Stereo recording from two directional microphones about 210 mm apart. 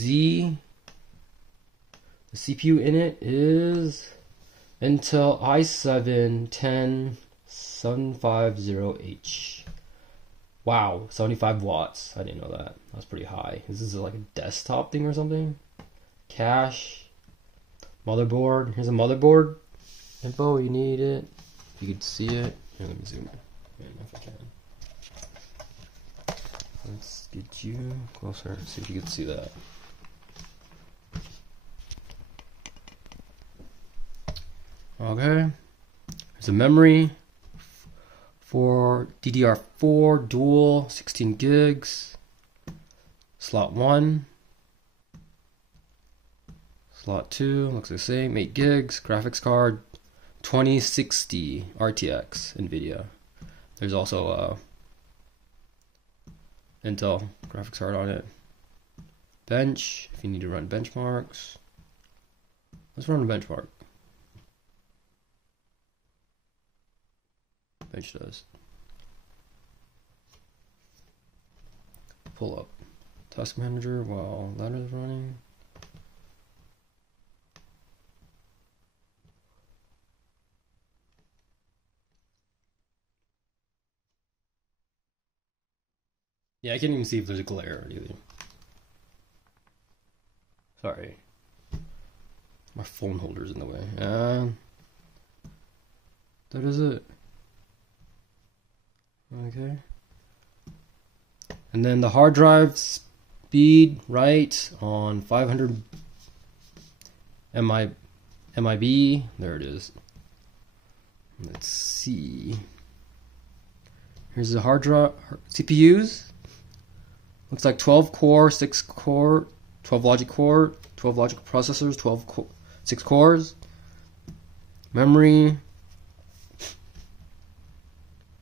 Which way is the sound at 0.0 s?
45° right (ahead or behind).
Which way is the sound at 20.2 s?
25° right (ahead or behind).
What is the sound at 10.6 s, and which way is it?
Speech, 35° right (ahead or behind).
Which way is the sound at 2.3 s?
40° right (ahead or behind).